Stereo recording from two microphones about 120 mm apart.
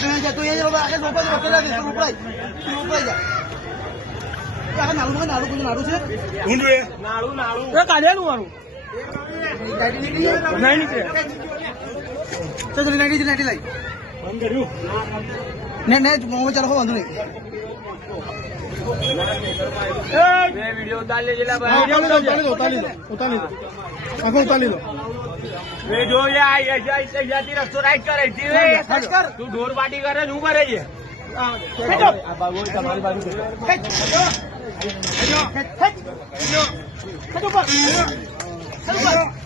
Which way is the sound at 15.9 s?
55° left (ahead or behind).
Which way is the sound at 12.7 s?
20° right (ahead or behind).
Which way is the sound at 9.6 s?
20° right (ahead or behind).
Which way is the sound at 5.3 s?
15° right (ahead or behind).